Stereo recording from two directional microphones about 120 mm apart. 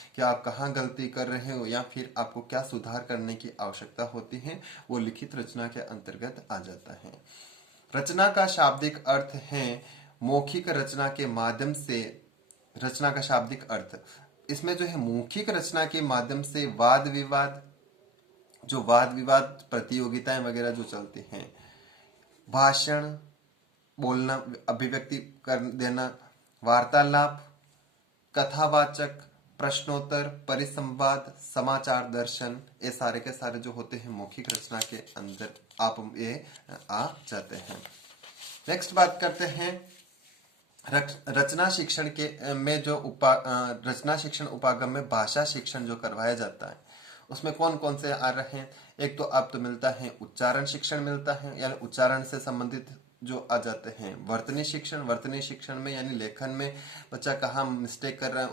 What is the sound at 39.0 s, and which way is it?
Speech, 35° left (ahead or behind).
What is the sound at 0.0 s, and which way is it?
Speech, 30° left (ahead or behind).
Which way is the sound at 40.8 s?
35° left (ahead or behind).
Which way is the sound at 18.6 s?
30° left (ahead or behind).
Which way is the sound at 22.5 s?
35° left (ahead or behind).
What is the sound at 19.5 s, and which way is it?
Speech, 35° left (ahead or behind).